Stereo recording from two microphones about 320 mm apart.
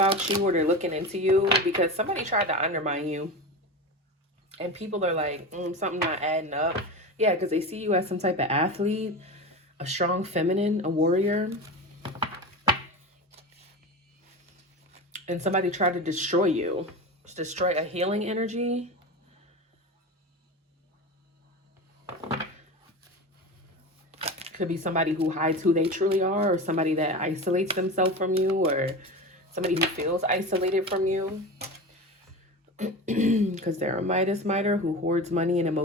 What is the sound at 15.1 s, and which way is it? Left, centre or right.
Speech, right.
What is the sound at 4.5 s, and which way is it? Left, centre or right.
Speech, centre.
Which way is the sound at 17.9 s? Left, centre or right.
Centre.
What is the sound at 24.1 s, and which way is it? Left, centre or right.
Speech, centre.